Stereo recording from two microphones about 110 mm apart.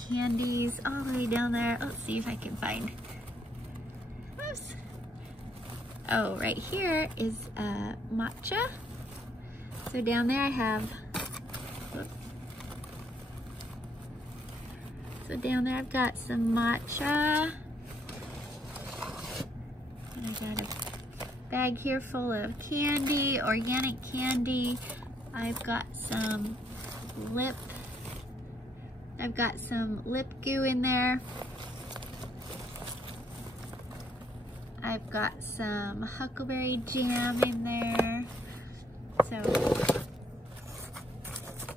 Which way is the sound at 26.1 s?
15° right (ahead or behind).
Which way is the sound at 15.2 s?
15° right (ahead or behind).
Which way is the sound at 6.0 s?
15° right (ahead or behind).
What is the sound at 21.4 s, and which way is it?
Speech, 20° right (ahead or behind).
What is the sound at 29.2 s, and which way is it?
Speech, 25° right (ahead or behind).